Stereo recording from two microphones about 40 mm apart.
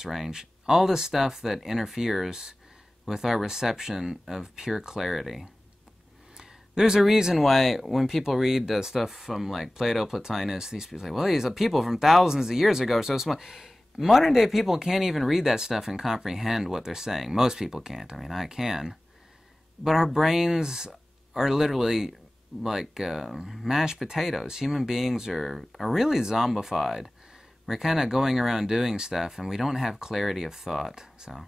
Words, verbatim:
range, all the stuff that interferes with our reception of pure clarity. There's a reason why when people read uh, stuff from like Plato, Plotinus, these people say, well, these are people from thousands of years ago are so smart. Modern day people can't even read that stuff and comprehend what they're saying. Most people can't. I mean, I can. But our brains are literally like uh, mashed potatoes. Human beings are, are really zombified. We're kind of going around doing stuff and we don't have clarity of thought. So.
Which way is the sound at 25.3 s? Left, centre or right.
Centre.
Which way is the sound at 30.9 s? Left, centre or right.
Centre.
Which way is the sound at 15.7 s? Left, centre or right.
Centre.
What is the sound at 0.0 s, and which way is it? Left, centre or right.
Speech, centre.